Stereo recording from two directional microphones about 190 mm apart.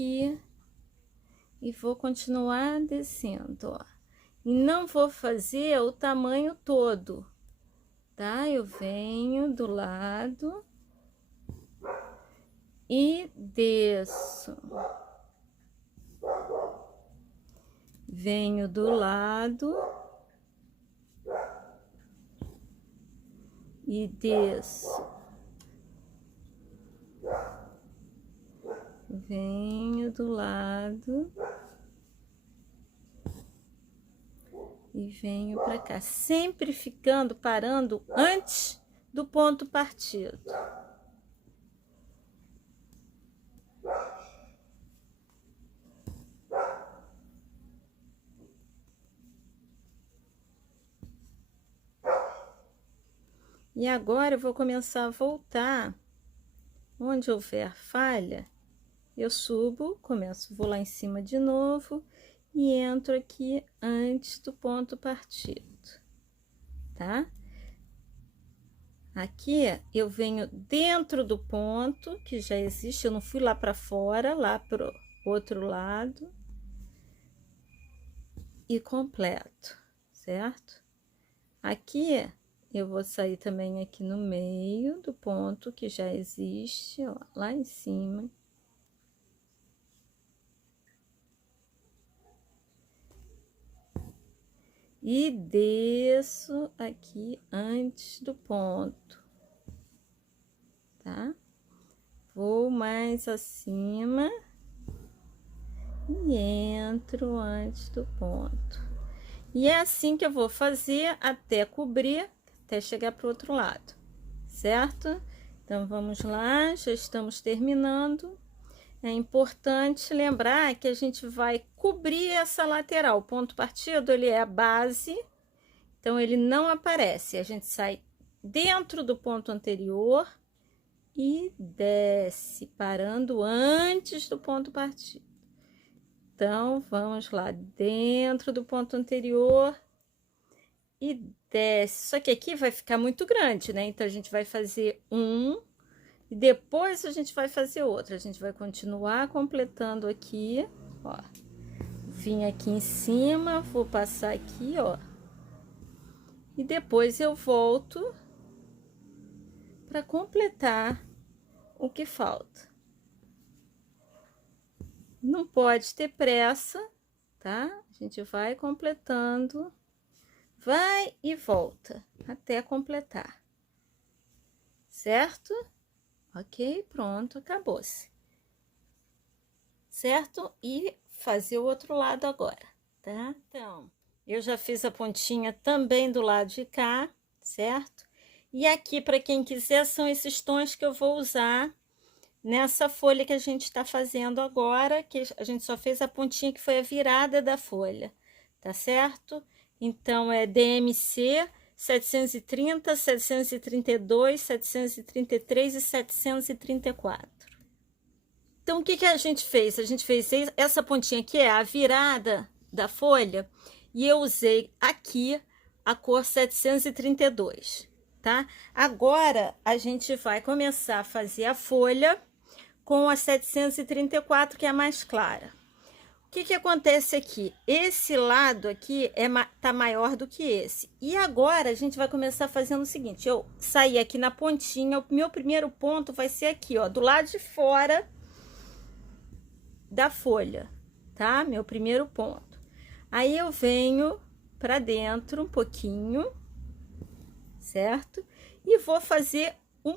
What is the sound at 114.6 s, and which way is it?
Speech, 20° right (ahead or behind).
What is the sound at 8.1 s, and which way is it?
Speech, 15° right (ahead or behind).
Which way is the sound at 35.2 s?
10° right (ahead or behind).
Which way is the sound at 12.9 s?
10° right (ahead or behind).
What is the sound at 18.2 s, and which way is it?
Speech, 15° right (ahead or behind).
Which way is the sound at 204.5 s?
25° right (ahead or behind).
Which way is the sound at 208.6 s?
20° right (ahead or behind).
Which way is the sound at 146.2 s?
15° right (ahead or behind).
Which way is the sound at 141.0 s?
15° right (ahead or behind).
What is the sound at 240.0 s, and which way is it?
A woman's voice, 15° right (ahead or behind).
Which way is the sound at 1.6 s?
10° right (ahead or behind).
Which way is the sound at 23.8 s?
15° right (ahead or behind).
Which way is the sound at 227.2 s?
20° right (ahead or behind).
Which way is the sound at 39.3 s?
15° right (ahead or behind).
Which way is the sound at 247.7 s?
10° right (ahead or behind).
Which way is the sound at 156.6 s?
20° right (ahead or behind).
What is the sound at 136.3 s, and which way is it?
Speech, 25° right (ahead or behind).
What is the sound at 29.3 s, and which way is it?
A woman's voice, 15° right (ahead or behind).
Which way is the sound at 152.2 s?
15° right (ahead or behind).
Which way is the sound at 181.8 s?
25° right (ahead or behind).